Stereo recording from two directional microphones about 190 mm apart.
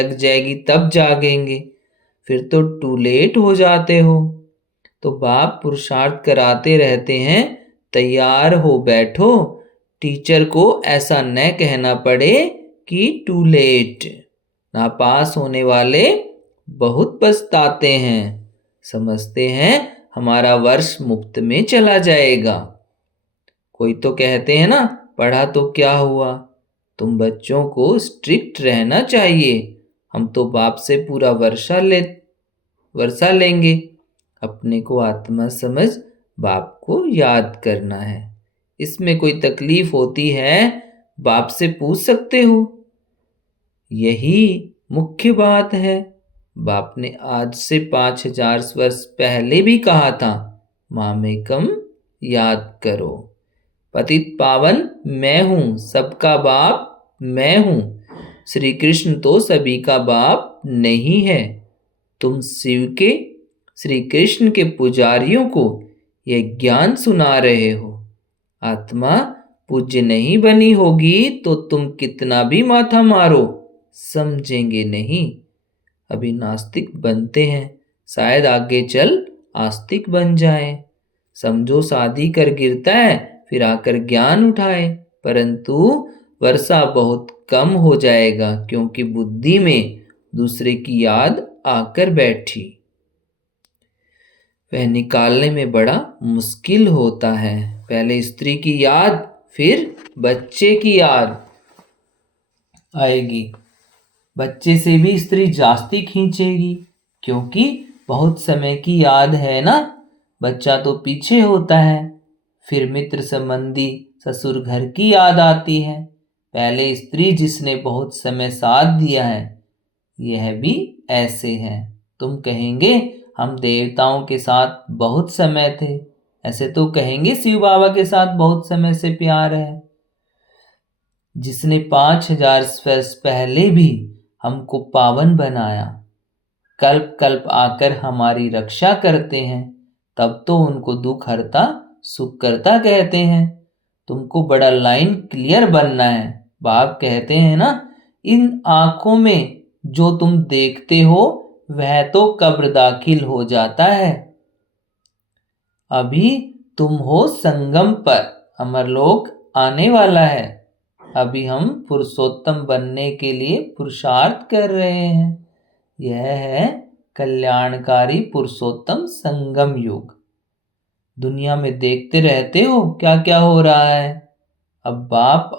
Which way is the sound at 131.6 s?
25° left (ahead or behind).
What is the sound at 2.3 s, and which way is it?
Speech, 45° left (ahead or behind).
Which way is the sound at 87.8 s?
45° left (ahead or behind).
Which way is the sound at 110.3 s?
25° left (ahead or behind).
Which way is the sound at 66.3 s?
50° left (ahead or behind).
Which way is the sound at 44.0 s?
50° left (ahead or behind).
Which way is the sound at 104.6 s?
25° left (ahead or behind).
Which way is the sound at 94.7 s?
50° left (ahead or behind).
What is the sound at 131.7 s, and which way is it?
Speech, 30° left (ahead or behind).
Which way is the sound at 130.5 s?
30° left (ahead or behind).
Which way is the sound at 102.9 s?
35° left (ahead or behind).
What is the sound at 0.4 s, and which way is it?
Speech, 45° left (ahead or behind).